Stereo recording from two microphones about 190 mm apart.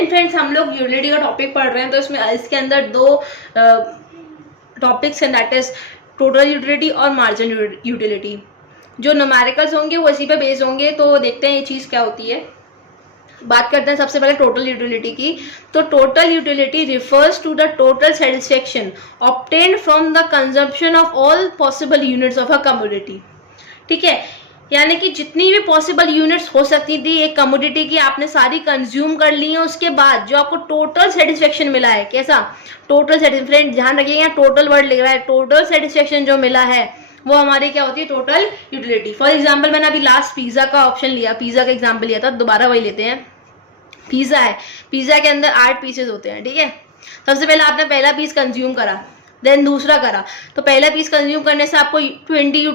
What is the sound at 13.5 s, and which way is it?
A woman's voice, 65° left (ahead or behind).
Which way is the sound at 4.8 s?
70° left (ahead or behind).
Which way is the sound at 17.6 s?
65° left (ahead or behind).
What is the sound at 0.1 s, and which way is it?
A woman's voice, 65° left (ahead or behind).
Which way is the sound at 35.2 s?
70° left (ahead or behind).